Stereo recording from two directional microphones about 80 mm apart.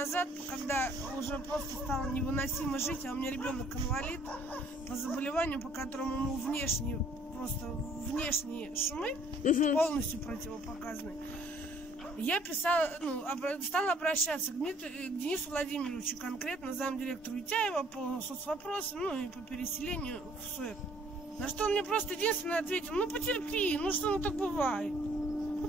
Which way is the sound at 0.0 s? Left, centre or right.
Left.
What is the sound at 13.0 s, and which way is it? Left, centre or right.
A man's voice, left.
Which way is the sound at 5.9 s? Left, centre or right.
Centre.